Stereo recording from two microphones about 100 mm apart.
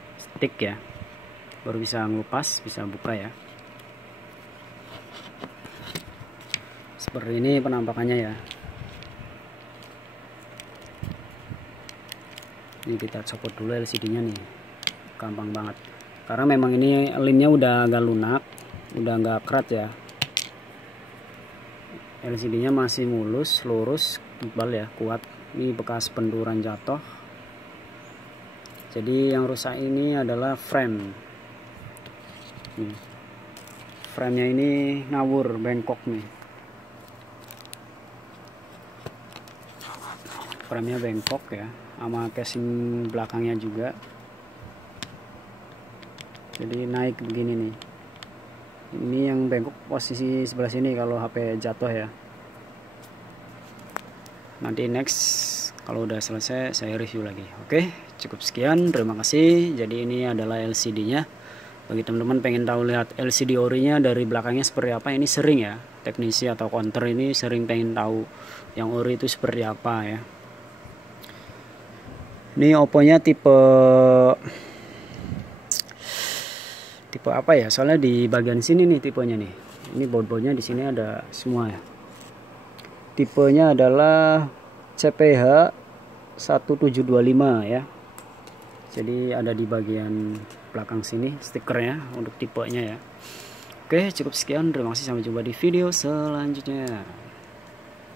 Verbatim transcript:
stick ya, baru bisa ngelupas, bisa buka ya. Seperti ini penampakannya ya. Ini kita copot dulu L C D nya nih, gampang banget karena memang ini lemnya udah agak lunak, udah nggak kerat ya. L C D nya masih mulus, lurus, tebal ya, kuat. Ini bekas benturan jatuh. Jadi yang rusak ini adalah frame. Nih. Frame-nya ini ngawur, bengkok nih. Frame-nya bengkok ya, sama casing belakangnya juga. Jadi naik begini nih. Ini yang bengkok posisi sebelah sini kalau H P jatuh ya. Nanti next kalau udah selesai saya review lagi. Oke, cukup sekian, terima kasih. Jadi ini adalah L C D nya. Bagi teman-teman pengen tahu lihat L C D ori-nya dari belakangnya seperti apa, ini sering ya, teknisi atau counter ini sering pengen tahu yang ori itu seperti apa ya. Ini Oppo nya tipe tipe apa ya, soalnya di bagian sini nih tipenya nih, ini baut-bautnya di sini ada semua ya. Tipenya adalah C P H satu tujuh dua lima ya. Jadi ada di bagian belakang sini stikernya untuk tipenya ya. Oke, cukup sekian, terima kasih, sampai jumpa di video selanjutnya.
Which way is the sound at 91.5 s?
15° right (ahead or behind).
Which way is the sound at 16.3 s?
30° left (ahead or behind).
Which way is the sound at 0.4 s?
15° left (ahead or behind).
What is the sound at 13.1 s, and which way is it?
Speech, 35° left (ahead or behind).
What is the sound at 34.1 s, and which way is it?
Speech, 25° left (ahead or behind).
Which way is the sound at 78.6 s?
30° right (ahead or behind).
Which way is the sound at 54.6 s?
5° left (ahead or behind).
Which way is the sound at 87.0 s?
15° right (ahead or behind).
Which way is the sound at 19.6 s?
55° left (ahead or behind).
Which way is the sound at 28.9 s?
45° left (ahead or behind).